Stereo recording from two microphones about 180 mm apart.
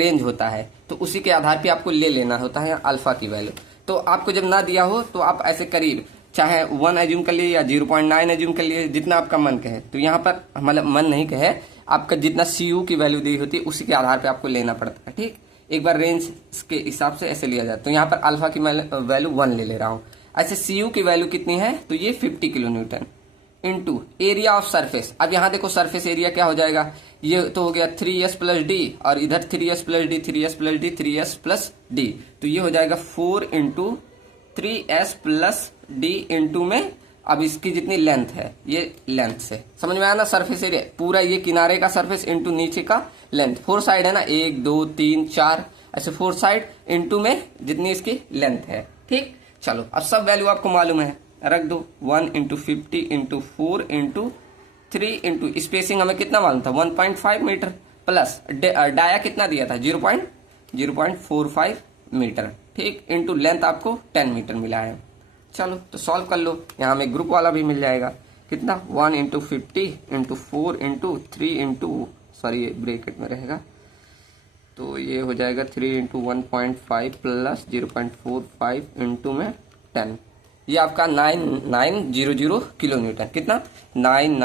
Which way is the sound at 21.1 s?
30° right (ahead or behind).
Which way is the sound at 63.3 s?
30° right (ahead or behind).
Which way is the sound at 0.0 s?
35° right (ahead or behind).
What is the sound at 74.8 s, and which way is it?
A man's voice, 25° right (ahead or behind).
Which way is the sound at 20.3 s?
30° right (ahead or behind).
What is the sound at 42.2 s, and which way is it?
Speech, 30° right (ahead or behind).